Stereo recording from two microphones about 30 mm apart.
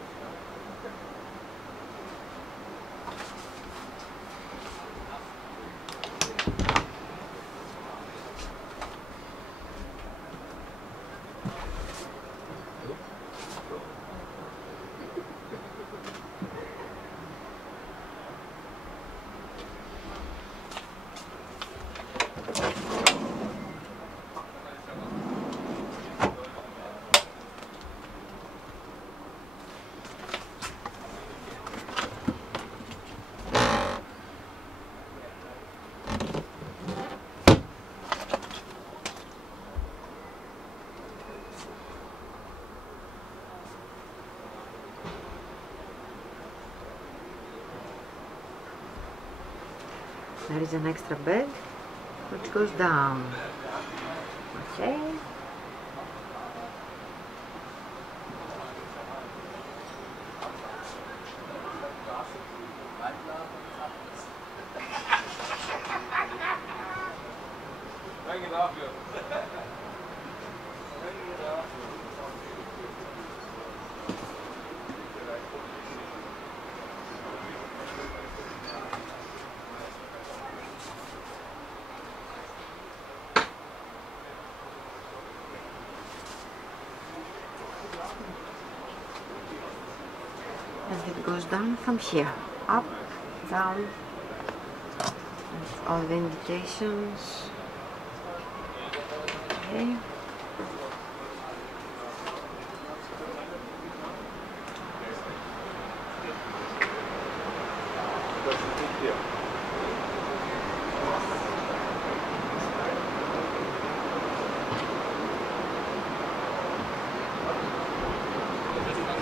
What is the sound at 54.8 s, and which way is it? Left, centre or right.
Speech, right.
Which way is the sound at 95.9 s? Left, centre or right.
Centre.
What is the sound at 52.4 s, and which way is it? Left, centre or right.
Speech, right.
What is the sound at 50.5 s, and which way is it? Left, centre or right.
Speech, right.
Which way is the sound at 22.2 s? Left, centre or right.
Centre.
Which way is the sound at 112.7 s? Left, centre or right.
Centre.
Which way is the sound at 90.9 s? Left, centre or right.
Centre.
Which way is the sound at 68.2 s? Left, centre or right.
Centre.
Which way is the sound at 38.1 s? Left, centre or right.
Centre.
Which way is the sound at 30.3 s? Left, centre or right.
Centre.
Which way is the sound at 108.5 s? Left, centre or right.
Centre.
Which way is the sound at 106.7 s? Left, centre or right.
Centre.